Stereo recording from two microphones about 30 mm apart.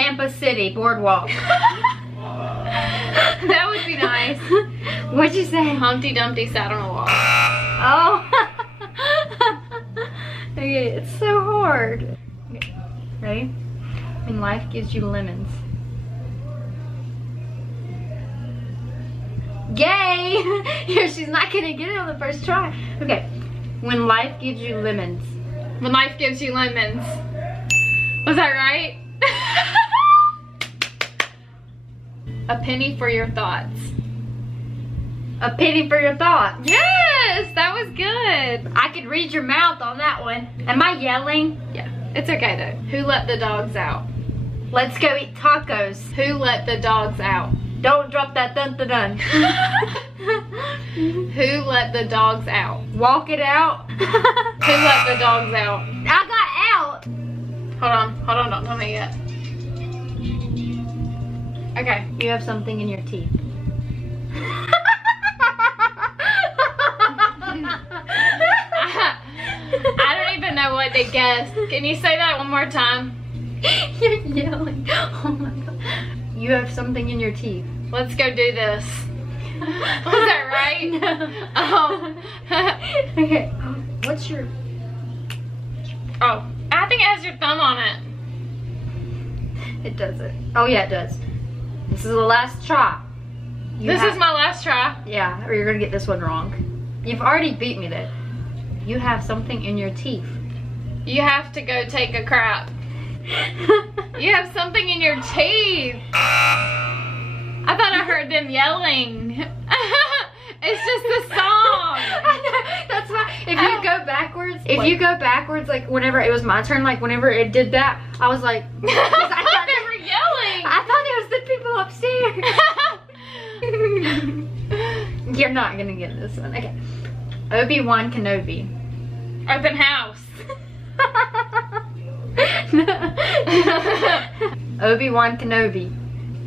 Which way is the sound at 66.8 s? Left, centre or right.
Centre.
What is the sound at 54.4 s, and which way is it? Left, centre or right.
Speech, centre.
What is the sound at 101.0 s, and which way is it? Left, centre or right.
A woman's voice, centre.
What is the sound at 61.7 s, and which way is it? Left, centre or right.
A woman's voice, centre.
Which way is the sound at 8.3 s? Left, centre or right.
Centre.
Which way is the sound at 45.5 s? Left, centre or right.
Centre.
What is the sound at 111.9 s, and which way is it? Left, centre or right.
A woman's voice, centre.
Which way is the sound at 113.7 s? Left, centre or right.
Centre.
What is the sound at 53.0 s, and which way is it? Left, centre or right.
A woman's voice, centre.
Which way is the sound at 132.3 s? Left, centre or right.
Centre.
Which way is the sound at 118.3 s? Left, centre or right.
Left.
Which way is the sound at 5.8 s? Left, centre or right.
Centre.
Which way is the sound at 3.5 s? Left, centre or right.
Centre.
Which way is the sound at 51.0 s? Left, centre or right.
Centre.